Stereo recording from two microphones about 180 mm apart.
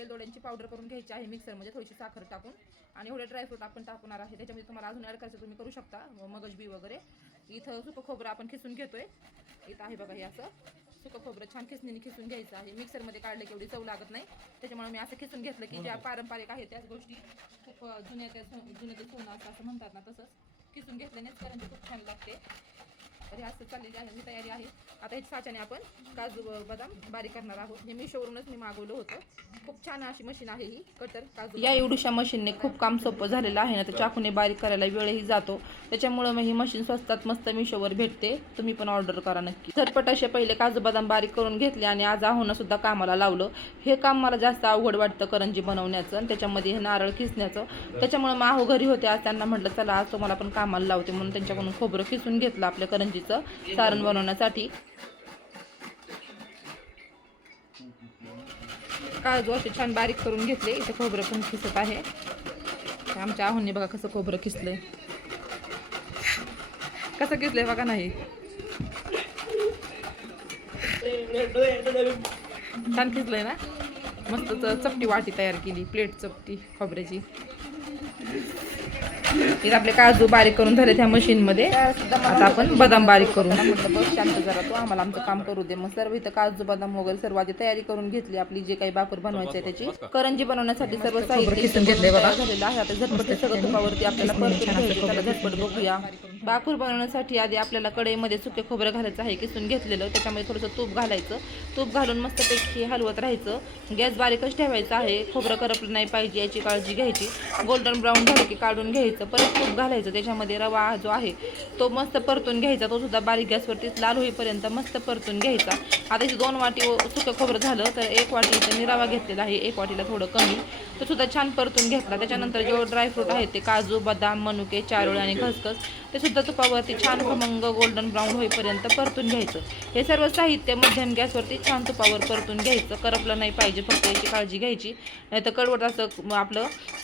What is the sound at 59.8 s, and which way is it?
Speech, centre (ahead or behind).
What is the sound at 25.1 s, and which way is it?
A woman's voice, 15° left (ahead or behind).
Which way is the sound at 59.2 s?
10° left (ahead or behind).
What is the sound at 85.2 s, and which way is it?
Speech, 15° left (ahead or behind).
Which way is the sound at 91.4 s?
15° left (ahead or behind).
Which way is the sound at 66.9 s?
Centre (ahead or behind).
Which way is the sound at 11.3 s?
20° left (ahead or behind).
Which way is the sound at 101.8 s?
5° left (ahead or behind).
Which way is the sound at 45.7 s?
10° left (ahead or behind).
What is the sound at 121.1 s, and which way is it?
Speech, 5° left (ahead or behind).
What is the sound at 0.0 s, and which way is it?
A woman's voice, 15° left (ahead or behind).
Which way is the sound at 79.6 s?
15° left (ahead or behind).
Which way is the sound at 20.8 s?
20° left (ahead or behind).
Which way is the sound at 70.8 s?
5° right (ahead or behind).